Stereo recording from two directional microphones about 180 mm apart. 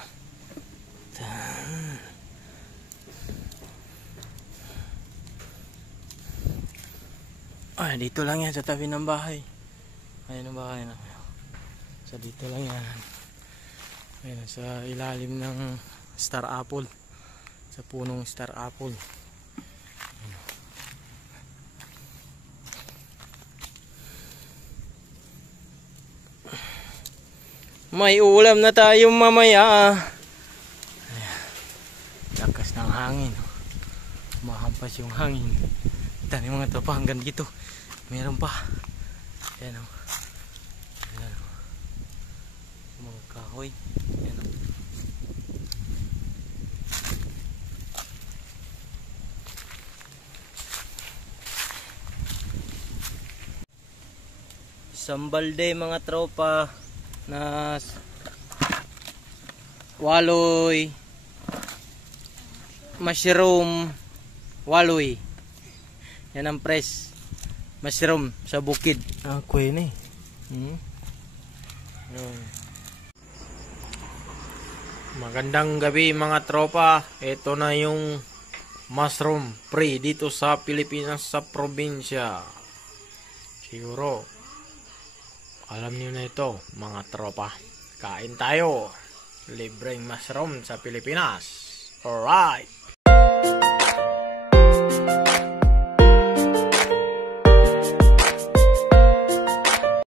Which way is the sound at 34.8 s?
30° left (ahead or behind).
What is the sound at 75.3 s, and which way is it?
A man's voice, centre (ahead or behind).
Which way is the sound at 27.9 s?
5° left (ahead or behind).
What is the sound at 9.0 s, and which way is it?
Speech, 5° left (ahead or behind).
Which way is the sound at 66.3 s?
Centre (ahead or behind).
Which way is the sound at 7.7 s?
10° left (ahead or behind).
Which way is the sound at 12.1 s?
25° left (ahead or behind).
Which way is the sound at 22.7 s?
20° right (ahead or behind).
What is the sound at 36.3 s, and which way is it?
Speech, 5° left (ahead or behind).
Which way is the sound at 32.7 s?
Centre (ahead or behind).